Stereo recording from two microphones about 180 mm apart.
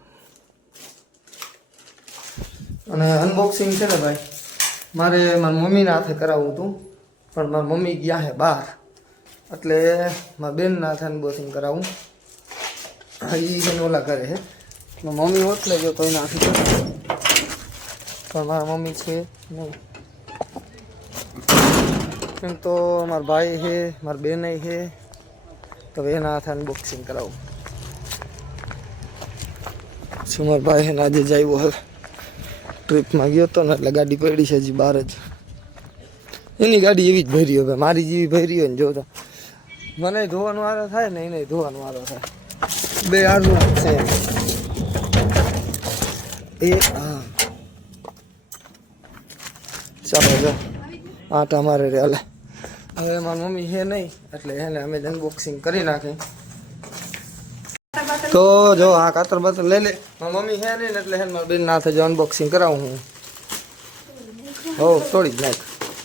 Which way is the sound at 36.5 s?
35° right (ahead or behind).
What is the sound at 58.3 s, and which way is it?
Speech, 25° right (ahead or behind).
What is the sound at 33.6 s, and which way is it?
Speech, 35° right (ahead or behind).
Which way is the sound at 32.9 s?
70° right (ahead or behind).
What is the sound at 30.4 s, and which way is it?
Speech, 35° right (ahead or behind).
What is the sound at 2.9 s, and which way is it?
Speech, 15° left (ahead or behind).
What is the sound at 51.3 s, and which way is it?
Speech, 25° right (ahead or behind).